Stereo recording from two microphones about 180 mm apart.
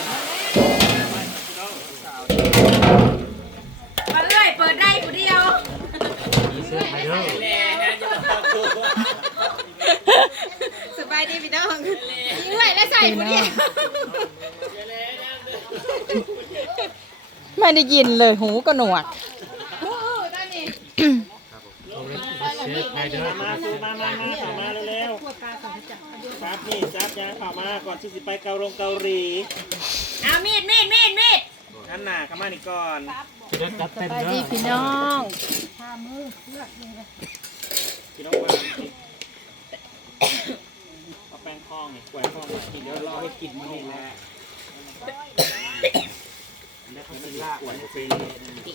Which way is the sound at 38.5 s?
65° right (ahead or behind).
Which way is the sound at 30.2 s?
65° right (ahead or behind).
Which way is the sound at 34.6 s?
Centre (ahead or behind).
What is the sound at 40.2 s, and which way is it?
Cough, 65° right (ahead or behind).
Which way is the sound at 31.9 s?
50° left (ahead or behind).